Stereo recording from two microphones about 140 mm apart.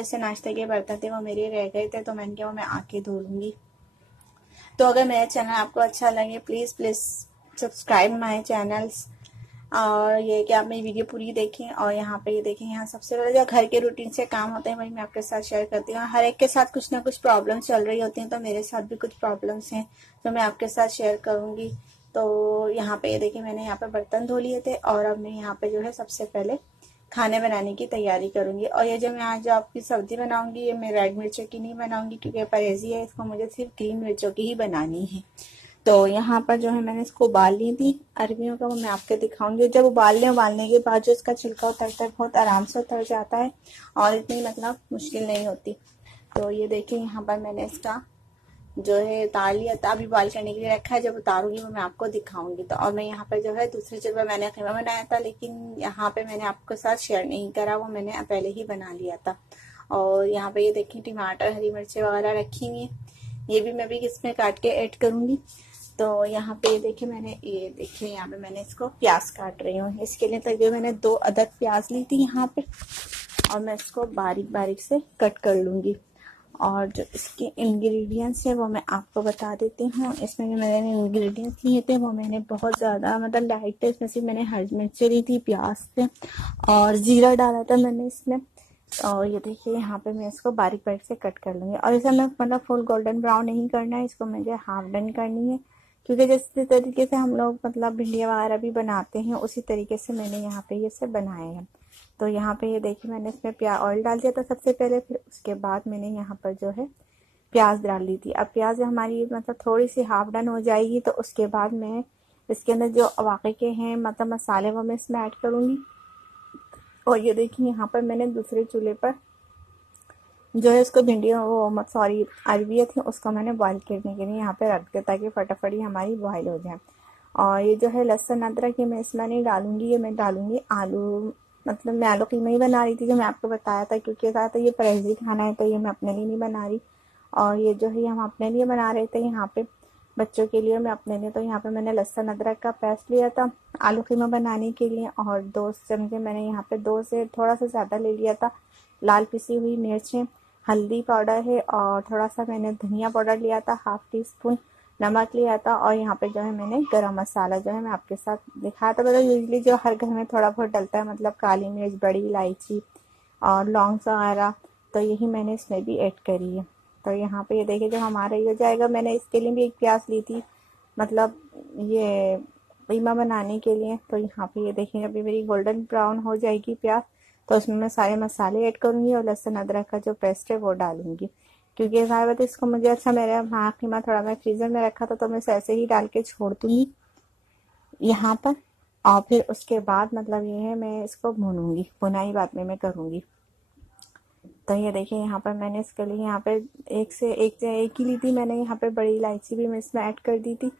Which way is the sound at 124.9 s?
10° right (ahead or behind).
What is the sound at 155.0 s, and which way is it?
Speech, centre (ahead or behind).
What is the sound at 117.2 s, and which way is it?
A woman's voice, 10° right (ahead or behind).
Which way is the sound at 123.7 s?
10° right (ahead or behind).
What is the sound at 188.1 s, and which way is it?
A woman's voice, 40° left (ahead or behind).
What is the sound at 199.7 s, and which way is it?
A woman's voice, 10° left (ahead or behind).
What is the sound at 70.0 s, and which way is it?
Speech, 15° left (ahead or behind).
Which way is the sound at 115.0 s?
Centre (ahead or behind).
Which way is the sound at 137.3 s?
Centre (ahead or behind).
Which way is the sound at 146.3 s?
10° right (ahead or behind).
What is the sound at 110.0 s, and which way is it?
A woman's voice, 10° right (ahead or behind).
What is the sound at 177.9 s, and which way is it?
A woman's voice, 5° left (ahead or behind).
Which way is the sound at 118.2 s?
10° right (ahead or behind).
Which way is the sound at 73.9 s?
5° right (ahead or behind).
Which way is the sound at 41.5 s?
45° left (ahead or behind).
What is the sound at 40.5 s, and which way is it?
A woman's voice, 25° right (ahead or behind).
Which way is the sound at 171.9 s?
10° left (ahead or behind).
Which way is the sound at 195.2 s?
5° left (ahead or behind).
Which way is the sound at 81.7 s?
25° left (ahead or behind).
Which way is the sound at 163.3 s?
Centre (ahead or behind).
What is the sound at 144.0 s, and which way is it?
A woman's voice, 25° left (ahead or behind).